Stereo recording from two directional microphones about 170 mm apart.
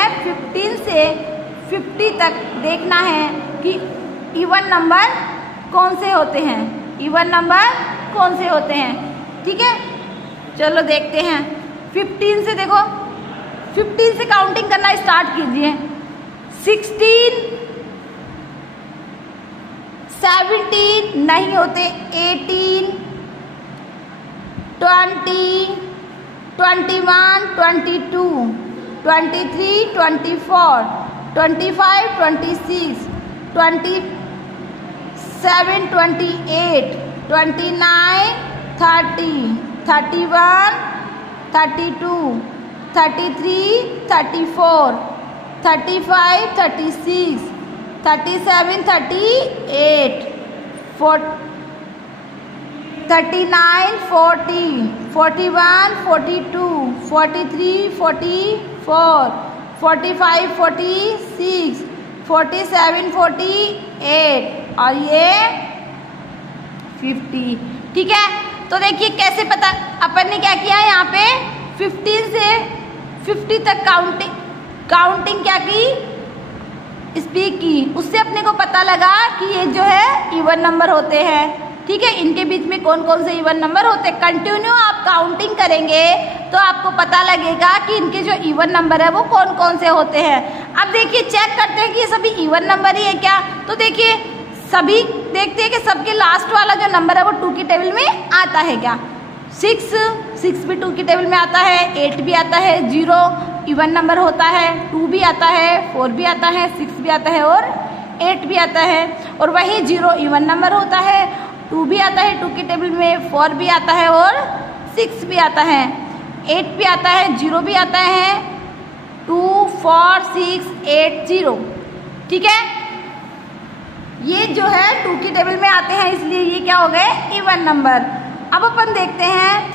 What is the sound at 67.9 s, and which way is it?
A woman's voice, 5° right (ahead or behind).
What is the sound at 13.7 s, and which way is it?
A woman's voice, 15° left (ahead or behind).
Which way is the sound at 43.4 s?
20° left (ahead or behind).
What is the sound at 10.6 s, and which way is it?
A woman's voice, 5° left (ahead or behind).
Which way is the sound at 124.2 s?
25° left (ahead or behind).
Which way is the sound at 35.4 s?
20° left (ahead or behind).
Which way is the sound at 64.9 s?
20° left (ahead or behind).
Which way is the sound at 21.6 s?
20° left (ahead or behind).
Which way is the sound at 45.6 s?
25° left (ahead or behind).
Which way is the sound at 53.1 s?
15° left (ahead or behind).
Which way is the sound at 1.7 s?
10° left (ahead or behind).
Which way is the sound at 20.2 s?
30° left (ahead or behind).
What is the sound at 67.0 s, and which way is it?
A woman's voice, 15° left (ahead or behind).